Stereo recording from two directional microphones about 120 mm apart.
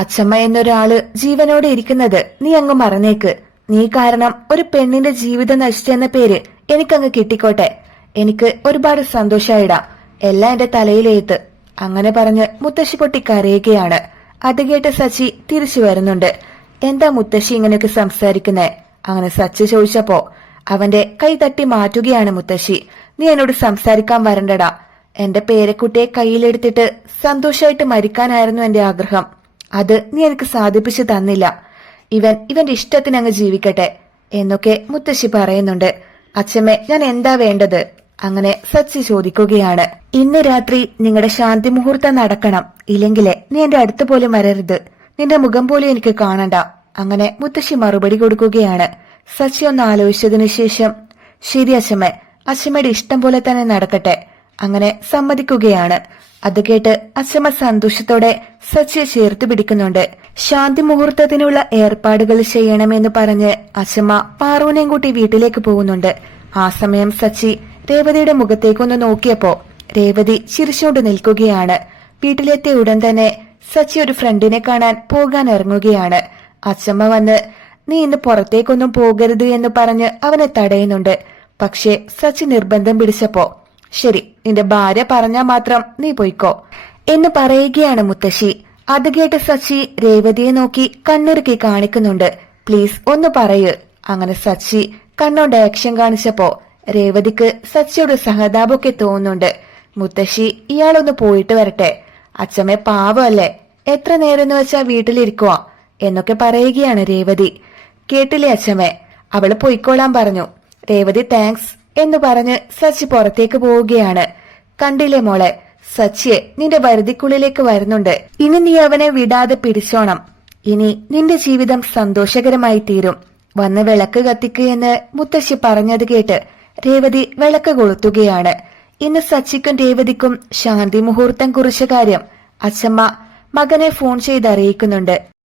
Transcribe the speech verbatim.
അച്ചമ്മ എന്നൊരാള് ജീവനോടെ ഇരിക്കുന്നത് നീ അങ്ങ് മറന്നേക്ക്. നീ കാരണം ഒരു പെണ്ണിന്റെ ജീവിതം നശിച്ചെന്ന പേര് എനിക്കങ്ങ് കിട്ടിക്കോട്ടെ. എനിക്ക് ഒരുപാട് സന്തോഷായിടാ. എല്ലാം എന്റെ തലയിലേത്ത്. അങ്ങനെ പറഞ്ഞ് മുത്തശ്ശി പൊട്ടി കരയുകയാണ്. അത് കേട്ട് സച്ചി തിരിച്ചു വരുന്നുണ്ട്. എന്താ മുത്തശ്ശി ഇങ്ങനെയൊക്കെ സംസാരിക്കുന്നേ? അങ്ങനെ സച്ചി ചോദിച്ചപ്പോ അവന്റെ കൈ തട്ടി മാറ്റുകയാണ് മുത്തശ്ശി. നീ എന്നോട് സംസാരിക്കാൻ വരണ്ടടാ. എന്റെ പേരക്കുട്ടിയെ കയ്യിലെടുത്തിട്ട് സന്തോഷായിട്ട് മരിക്കാനായിരുന്നു എന്റെ ആഗ്രഹം. അത് നീ എനിക്ക് സാധിപ്പിച്ചു തന്നില്ല. ഇവൻ ഇവന്റെ ഇഷ്ടത്തിനങ്ങ് ജീവിക്കട്ടെ എന്നൊക്കെ മുത്തശ്ശി പറയുന്നുണ്ട്. അച്ഛമ്മേ, ഞാൻ എന്താ വേണ്ടത്? അങ്ങനെ സച്ചി ചോദിക്കുകയാണ്. ഇന്ന് രാത്രി നിങ്ങളുടെ ശാന്തി മുഹൂർത്തം നടക്കണം. ഇല്ലെങ്കിലേ നീ എന്റെ അടുത്ത് പോലും വരരുത്. നിന്റെ മുഖം പോലും എനിക്ക് കാണണ്ട. അങ്ങനെ മുത്തശ്ശി മറുപടി കൊടുക്കുകയാണ്. സച്ചി ഒന്ന് ആലോചിച്ചതിനു ശേഷം ശരി അച്ഛമ്മേ, അച്ഛമ്മയുടെ ഇഷ്ടം പോലെ തന്നെ നടക്കട്ടെ. അങ്ങനെ സമ്മതിക്കുകയാണ്. അത് കേട്ട് അച്ഛമ്മ സന്തോഷത്തോടെ സച്ചിയെ ചേർത്ത് പിടിക്കുന്നുണ്ട്. ശാന്തി മുഹൂർത്തത്തിനുള്ള ഏർപ്പാടുകൾ ചെയ്യണമെന്ന് പറഞ്ഞ് അച്ഛമ്മ പാറുവിനെയും കൂട്ടി വീട്ടിലേക്ക് പോകുന്നുണ്ട്. ആ സമയം സച്ചി രേവതിയുടെ മുഖത്തേക്കൊന്ന് നോക്കിയപ്പോ രേവതി ചിരിച്ചോണ്ട് നിൽക്കുകയാണ്. വീട്ടിലെത്തിയ ഉടൻ തന്നെ സച്ചി ഒരു ഫ്രണ്ടിനെ കാണാൻ പോകാൻ ഇറങ്ങുകയാണ്. അച്ഛമ്മ വന്ന് നീ ഇന്ന് പുറത്തേക്കൊന്നും പോകരുത് എന്ന് പറഞ്ഞ് അവനെ തടയുന്നുണ്ട്. പക്ഷെ സച്ചി നിർബന്ധം പിടിച്ചപ്പോ ശരി, നിന്റെ ഭാര്യ പറഞ്ഞാൽ മാത്രം നീ പൊയ്ക്കോ എന്ന് പറയുകയാണ് മുത്തശ്ശി. അത് കേട്ട് സച്ചി രേവതിയെ നോക്കി കണ്ണിറുക്കി കാണിക്കുന്നുണ്ട്. പ്ലീസ് ഒന്ന് പറയൂ. അങ്ങനെ സച്ചി കണ്ണോണ്ട് ആക്ഷൻ കാണിച്ചപ്പോ രേവതിക്ക് സച്ചിയോട് സഹതാപമൊക്കെ തോന്നുന്നുണ്ട്. മുത്തശ്ശി, ഇയാളൊന്ന് പോയിട്ട് വരട്ടെ. അച്ഛമ്മേ പാവല്ലേ, എത്ര നേരം എന്ന് വെച്ചാ വീട്ടിലിരിക്കുവാ എന്നൊക്കെ പറയുകയാണ് രേവതി. കേട്ടില്ലേ അച്ഛമ്മേ, അവള് പൊയ്ക്കോളാൻ പറഞ്ഞു. രേവതി താങ്ക്സ് എന്ന് പറഞ്ഞ് സച്ചി പുറത്തേക്ക് പോവുകയാണ്. കണ്ടില്ലേ മോളെ, സച്ചിയെ നിന്റെ വരുതിക്കുള്ളിലേക്ക് വരുന്നുണ്ട്. ഇനി നീ അവനെ വിടാതെ പിടിച്ചോണം. ഇനി നിന്റെ ജീവിതം സന്തോഷകരമായി തീരും. വന്ന് വിളക്ക് കത്തിക്കുകയെന്ന് മുത്തശ്ശി പറഞ്ഞത് കേട്ട് രേവതി വിളക്ക് കൊളുത്തുകയാണ്. ഇന്ന് സച്ചിക്കും രേവതിക്കും ശാന്തി മുഹൂർത്തം കുറിച്ച കാര്യം അച്ഛമ്മ മകനെ ഫോൺ ചെയ്ത് അറിയിക്കുന്നുണ്ട്.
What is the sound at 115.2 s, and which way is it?
A woman's voice, 15° right (ahead or behind).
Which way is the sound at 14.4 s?
10° right (ahead or behind).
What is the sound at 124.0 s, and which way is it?
A woman's voice, 30° right (ahead or behind).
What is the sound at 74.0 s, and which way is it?
A woman's voice, 35° right (ahead or behind).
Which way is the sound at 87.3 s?
30° right (ahead or behind).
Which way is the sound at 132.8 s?
25° right (ahead or behind).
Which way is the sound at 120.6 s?
35° right (ahead or behind).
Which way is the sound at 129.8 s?
30° right (ahead or behind).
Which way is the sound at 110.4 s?
15° right (ahead or behind).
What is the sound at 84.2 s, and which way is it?
Speech, 25° right (ahead or behind).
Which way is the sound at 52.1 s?
35° right (ahead or behind).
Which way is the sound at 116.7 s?
25° right (ahead or behind).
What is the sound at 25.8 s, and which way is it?
Speech, 25° right (ahead or behind).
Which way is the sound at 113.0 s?
30° right (ahead or behind).